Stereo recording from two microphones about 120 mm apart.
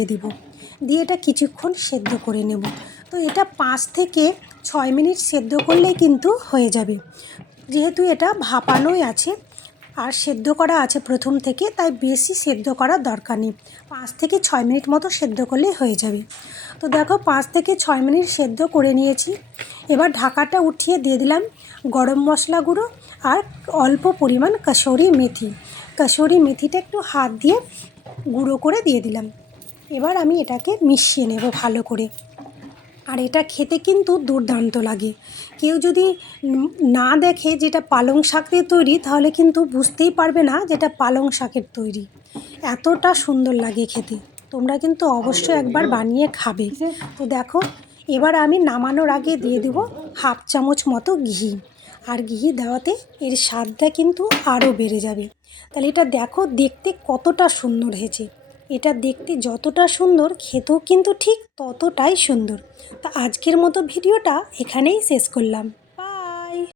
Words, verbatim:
দিব, দিয়ে এটা কিছুক্ষণ সেদ্ধ করে নেব। তো এটা পাঁচ থেকে ছয় মিনিট সেদ্ধ করলেই কিন্তু হয়ে যাবে। যেহেতু এটা ভাপানোই আছে আর সেদ্ধ করা আছে প্রথম থেকে, তাই বেশি সেদ্ধ করার দরকার নেই, পাঁচ থেকে ছয় মিনিট মতো সেদ্ধ করলেই হয়ে যাবে। তো দেখো পাঁচ থেকে ছয় মিনিট সেদ্ধ করে নিয়েছি। এবার ঢাকাটা উঠিয়ে দিয়ে দিলাম গরম মশলা গুঁড়ো আর অল্প পরিমাণ কসুরি মেথি। কসুরি মেথিটা একটু হাত দিয়ে গুঁড়ো করে দিয়ে দিলাম। এবার আমি এটাকে মিশিয়ে নেব ভালো করে। আর এটা খেতে কিন্তু দুর্দান্ত লাগে। কেউ যদি না দেখে যেটা পালং শাক দিয়ে তৈরি, তাহলে কিন্তু বুঝতেই পারবে না যেটা পালং শাকের তৈরি। এতটা সুন্দর লাগে খেতে। তোমরা কিন্তু অবশ্যই একবার বানিয়ে খাবে। তো দেখো এবার আমি নামানোর আগে দিয়ে দেব হাফ চামচ মতো ঘি। আর ঘি দেওয়াতে এর স্বাদটা কিন্তু আরও বেড়ে যাবে। তাহলে এটা দেখো দেখতে কতটা সুন্দর হয়েছে। এটা দেখতে যতটা সুন্দর, খেতেও কিন্তু ঠিক ততটাই সুন্দর। তা আজকের মতো ভিডিওটা এখানেই শেষ করলাম।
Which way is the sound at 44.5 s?
30° left (ahead or behind).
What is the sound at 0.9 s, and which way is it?
A woman's voice, 30° left (ahead or behind).